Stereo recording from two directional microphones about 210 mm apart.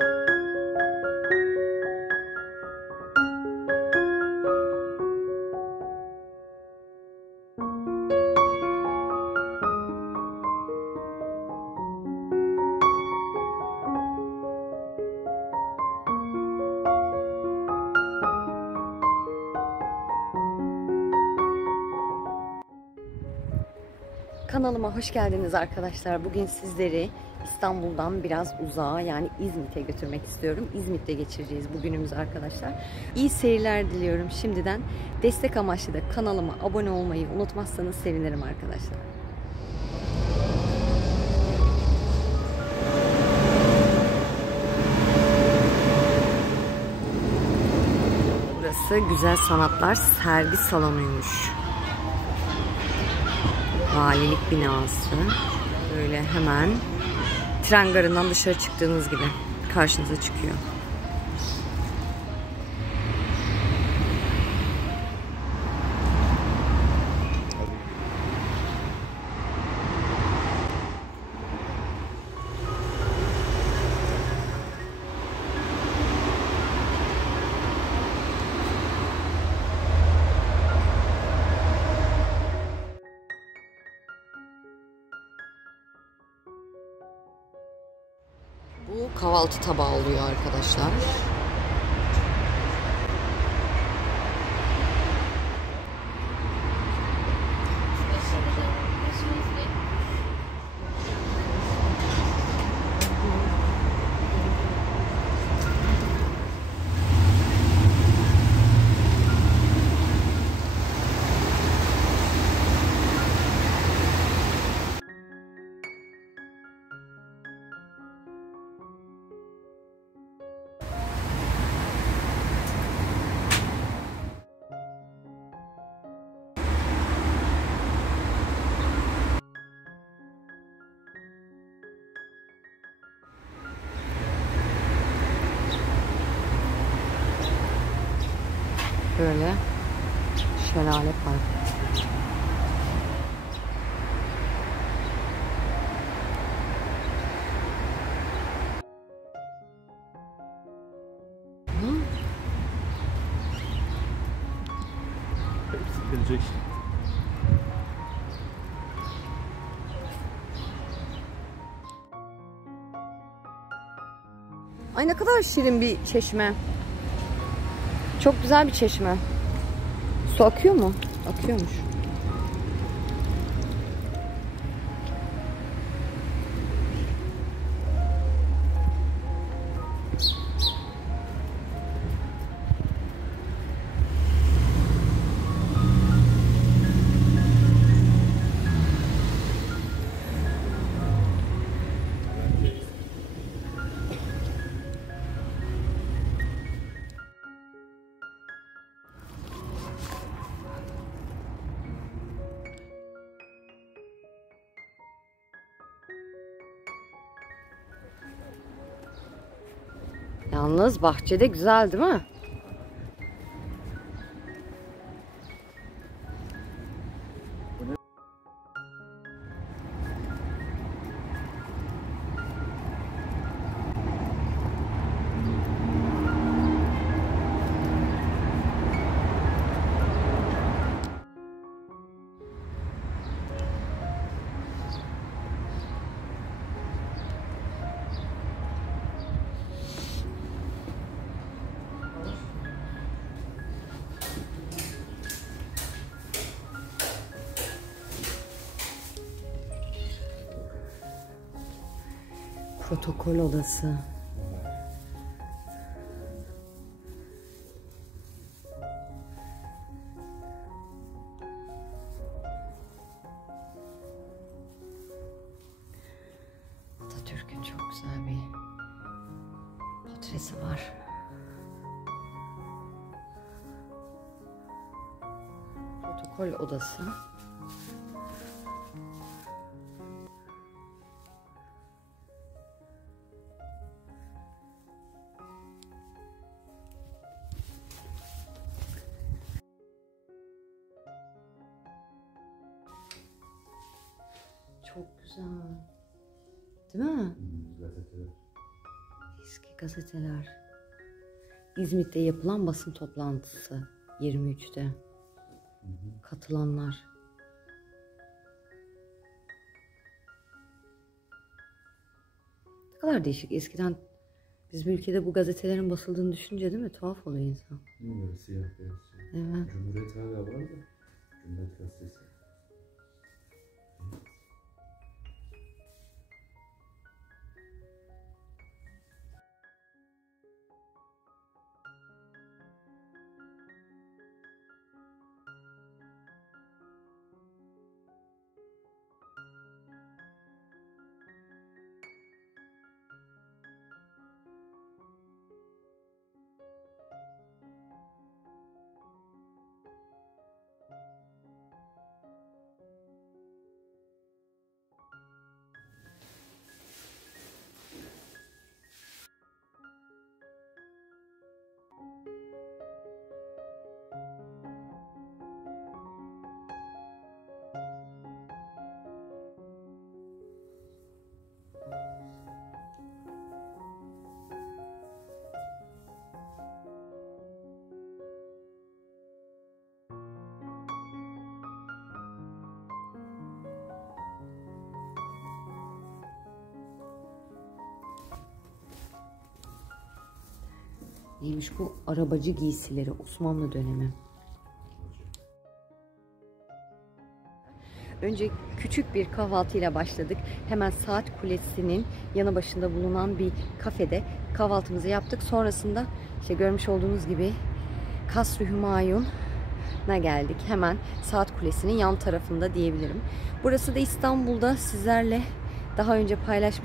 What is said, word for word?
Kanalıma hoş geldiniz arkadaşlar. Bugün sizleri İstanbul'dan biraz uzağa, yani İzmit'e götürmek istiyorum. İzmit'te geçireceğiz bugünümüzü arkadaşlar. İyi seyirler diliyorum şimdiden. Destek amaçlı da kanalıma abone olmayı unutmazsanız sevinirim arkadaşlar. Burası Güzel Sanatlar Sergi Salonu'ymuş. Valilik binası. Böyle hemen tren garından dışarı çıktığınız gibi karşınıza çıkıyor. Bu kahvaltı tabağı oluyor arkadaşlar. Böyle şelale var. Hepsi gelecek. Ay ne kadar şirin bir çeşme. Çok güzel bir çeşme. Su akıyor mu? Akıyormuş. Yalnız bahçede güzel değil mi? Protokol odası. Atatürk'ün çok güzel bir portresi var. Protokol odası. Çok güzel. Değil mi? Gazeteler. Eski gazeteler. İzmit'te yapılan basın toplantısı. yirmi üçte. Hı hı. Katılanlar. Ne kadar değişik. Eskiden bizim ülkede bu gazetelerin basıldığını düşünce değil mi? Tuhaf oluyor insan. Böyle siyah beyaz. Evet. Cumhuriyet hala var mı? Cumhuriyet gazetesi. Neymiş bu? Arabacı giysileri, Osmanlı dönemi. Önce küçük bir kahvaltıyla başladık. Hemen Saat Kulesi'nin yanı başında bulunan bir kafede kahvaltımızı yaptık. Sonrasında işte görmüş olduğunuz gibi Kasr-ı Hümayun'a geldik. Hemen Saat Kulesi'nin yan tarafında diyebilirim. Burası da İstanbul'da sizlerle daha önce paylaşmıştım.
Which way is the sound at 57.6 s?
10° left (ahead or behind).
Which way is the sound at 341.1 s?
Centre (ahead or behind).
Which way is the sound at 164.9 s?
15° right (ahead or behind).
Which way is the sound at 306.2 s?
5° left (ahead or behind).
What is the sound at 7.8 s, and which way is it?
Music, centre (ahead or behind).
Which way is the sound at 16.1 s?
Centre (ahead or behind).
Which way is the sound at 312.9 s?
5° left (ahead or behind).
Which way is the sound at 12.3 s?
Centre (ahead or behind).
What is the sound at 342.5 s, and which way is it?
Music, centre (ahead or behind).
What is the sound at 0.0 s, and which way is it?
Music, centre (ahead or behind).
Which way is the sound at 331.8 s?
Centre (ahead or behind).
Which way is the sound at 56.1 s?
5° left (ahead or behind).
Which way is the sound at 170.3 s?
5° left (ahead or behind).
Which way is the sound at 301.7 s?
5° left (ahead or behind).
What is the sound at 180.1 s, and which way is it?
Music, 50° left (ahead or behind).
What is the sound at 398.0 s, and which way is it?
Speech, 5° left (ahead or behind).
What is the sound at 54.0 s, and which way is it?
Speech, 5° left (ahead or behind).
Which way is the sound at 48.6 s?
10° left (ahead or behind).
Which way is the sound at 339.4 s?
Centre (ahead or behind).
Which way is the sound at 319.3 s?
5° left (ahead or behind).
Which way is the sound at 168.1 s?
5° right (ahead or behind).